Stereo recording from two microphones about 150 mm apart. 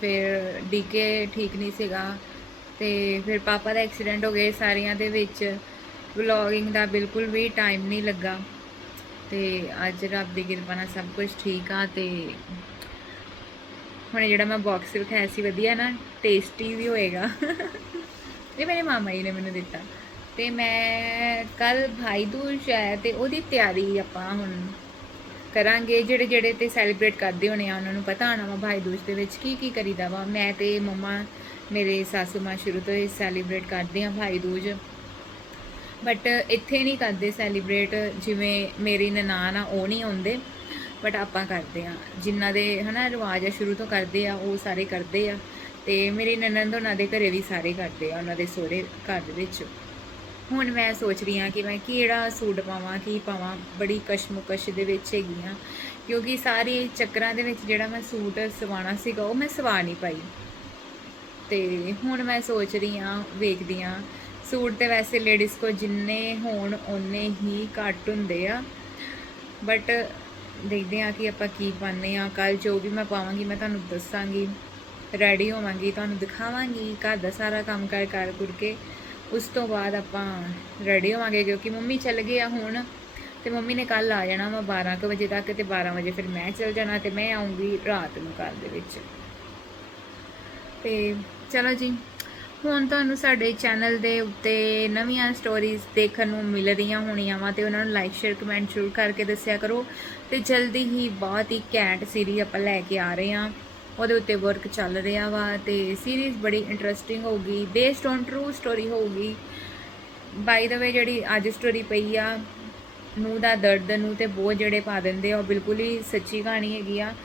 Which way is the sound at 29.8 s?
10° right (ahead or behind).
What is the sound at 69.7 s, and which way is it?
Speech, 10° right (ahead or behind).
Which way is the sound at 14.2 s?
15° right (ahead or behind).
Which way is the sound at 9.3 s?
15° right (ahead or behind).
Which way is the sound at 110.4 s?
10° right (ahead or behind).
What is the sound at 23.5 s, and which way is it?
A woman's voice, 10° right (ahead or behind).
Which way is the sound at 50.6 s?
15° right (ahead or behind).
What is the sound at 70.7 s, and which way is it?
Speech, 10° right (ahead or behind).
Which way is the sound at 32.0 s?
10° right (ahead or behind).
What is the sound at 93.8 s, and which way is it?
Speech, 20° right (ahead or behind).